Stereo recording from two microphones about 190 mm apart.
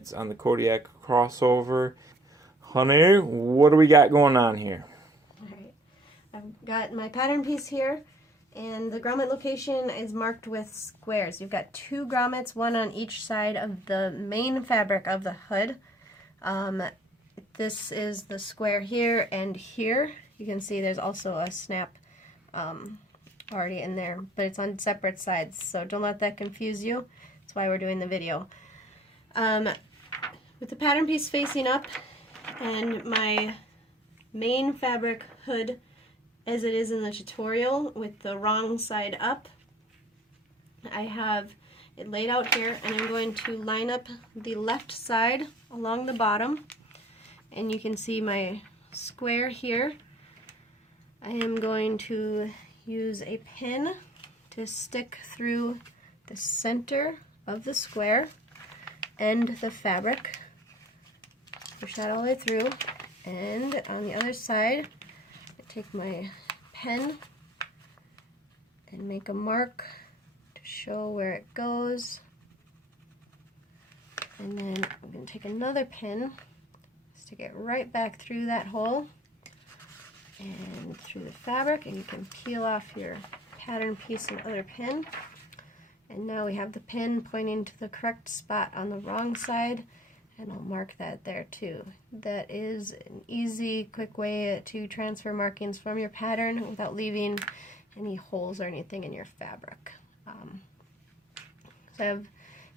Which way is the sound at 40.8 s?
25° left (ahead or behind).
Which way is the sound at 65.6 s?
55° left (ahead or behind).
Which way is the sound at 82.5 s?
40° left (ahead or behind).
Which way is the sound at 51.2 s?
35° left (ahead or behind).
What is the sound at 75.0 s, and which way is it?
Speech, 35° left (ahead or behind).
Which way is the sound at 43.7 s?
25° left (ahead or behind).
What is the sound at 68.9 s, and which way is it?
Speech, 55° left (ahead or behind).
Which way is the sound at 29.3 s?
30° left (ahead or behind).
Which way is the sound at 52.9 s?
50° left (ahead or behind).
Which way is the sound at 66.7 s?
55° left (ahead or behind).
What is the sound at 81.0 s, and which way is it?
Speech, 40° left (ahead or behind).